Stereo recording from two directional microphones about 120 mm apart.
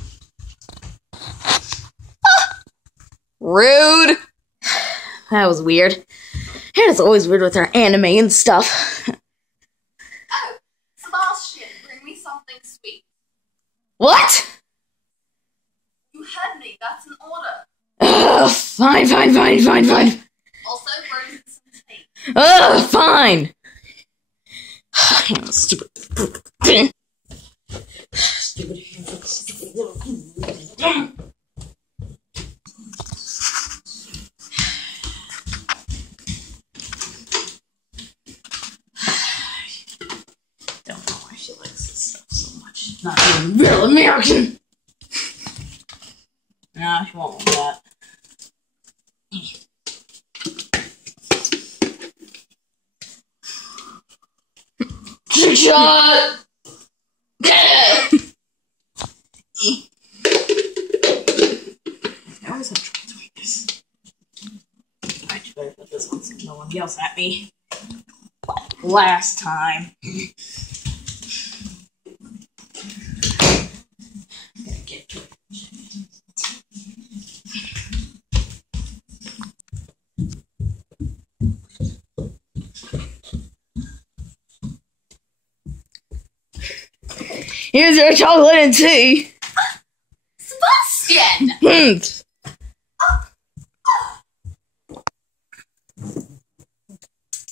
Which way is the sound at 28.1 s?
50° left (ahead or behind).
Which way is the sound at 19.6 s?
10° right (ahead or behind).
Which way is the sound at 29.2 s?
10° left (ahead or behind).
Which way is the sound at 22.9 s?
15° right (ahead or behind).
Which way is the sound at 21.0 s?
Centre (ahead or behind).